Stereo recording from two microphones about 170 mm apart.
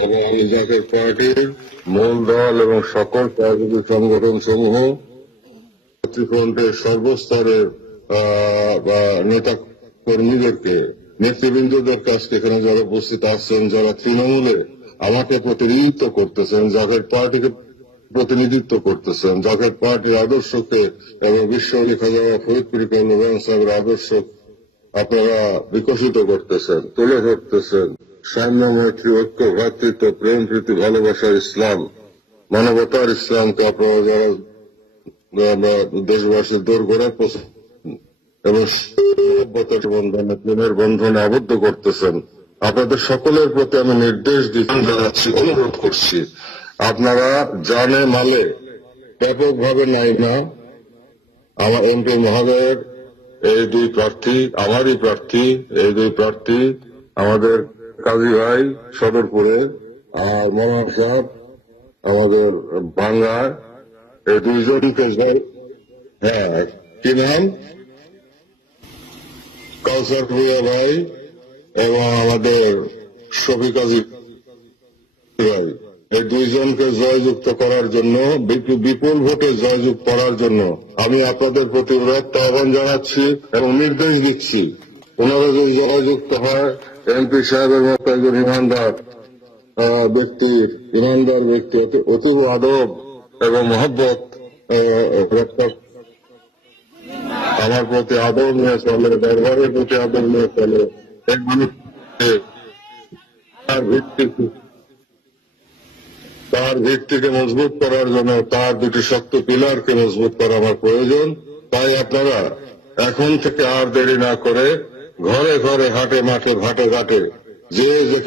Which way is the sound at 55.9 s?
30° left (ahead or behind).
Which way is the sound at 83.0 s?
30° left (ahead or behind).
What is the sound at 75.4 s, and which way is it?
A man's voice, 55° left (ahead or behind).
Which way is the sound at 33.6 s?
50° left (ahead or behind).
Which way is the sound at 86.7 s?
10° left (ahead or behind).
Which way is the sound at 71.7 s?
55° left (ahead or behind).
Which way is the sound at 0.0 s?
55° left (ahead or behind).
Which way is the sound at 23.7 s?
55° left (ahead or behind).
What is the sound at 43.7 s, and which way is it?
A man's voice, 20° left (ahead or behind).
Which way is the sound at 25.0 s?
55° left (ahead or behind).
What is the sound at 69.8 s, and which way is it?
A man's voice, 55° left (ahead or behind).